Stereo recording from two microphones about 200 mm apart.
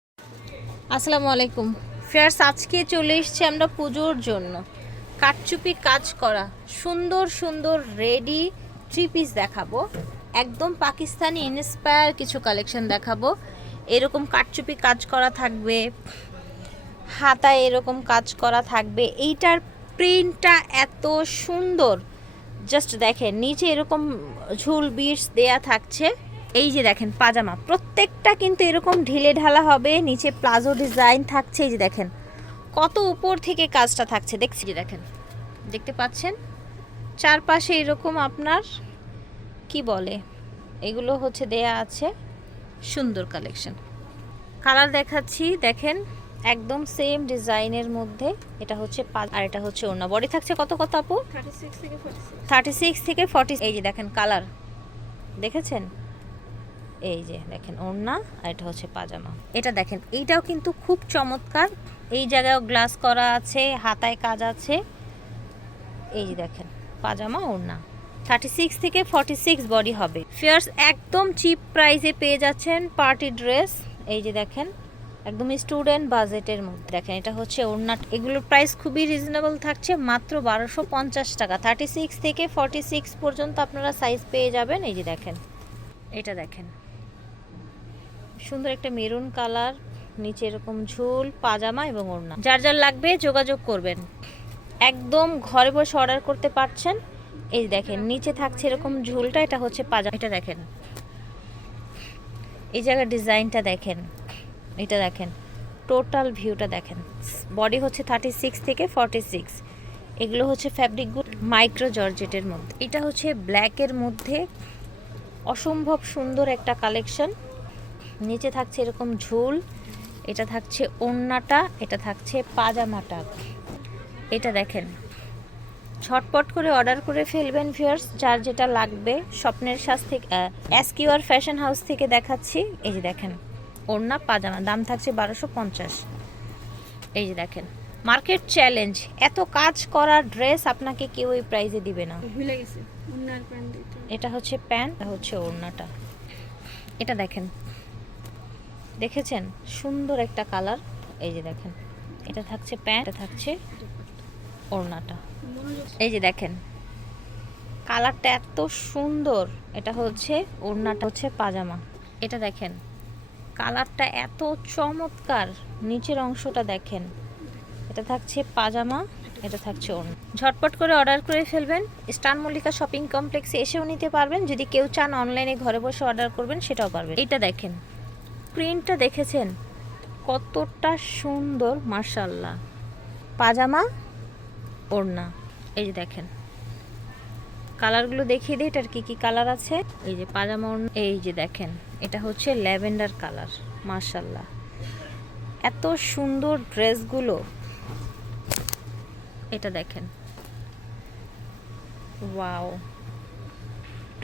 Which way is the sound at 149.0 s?
5° left (ahead or behind).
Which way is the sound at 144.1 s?
5° left (ahead or behind).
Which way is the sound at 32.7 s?
5° left (ahead or behind).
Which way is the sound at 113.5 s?
15° left (ahead or behind).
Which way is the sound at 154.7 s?
Centre (ahead or behind).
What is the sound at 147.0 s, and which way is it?
Speech, 5° left (ahead or behind).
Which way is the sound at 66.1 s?
5° left (ahead or behind).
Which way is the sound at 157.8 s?
5° left (ahead or behind).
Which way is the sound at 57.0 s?
10° left (ahead or behind).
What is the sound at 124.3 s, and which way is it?
Speech, 10° left (ahead or behind).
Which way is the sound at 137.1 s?
5° left (ahead or behind).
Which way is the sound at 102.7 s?
5° left (ahead or behind).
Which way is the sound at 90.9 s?
5° left (ahead or behind).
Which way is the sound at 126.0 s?
5° left (ahead or behind).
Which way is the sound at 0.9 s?
25° left (ahead or behind).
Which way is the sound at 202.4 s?
5° left (ahead or behind).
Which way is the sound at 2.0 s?
10° left (ahead or behind).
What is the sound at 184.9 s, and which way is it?
A woman's voice, 10° left (ahead or behind).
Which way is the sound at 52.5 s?
10° left (ahead or behind).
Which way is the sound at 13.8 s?
Centre (ahead or behind).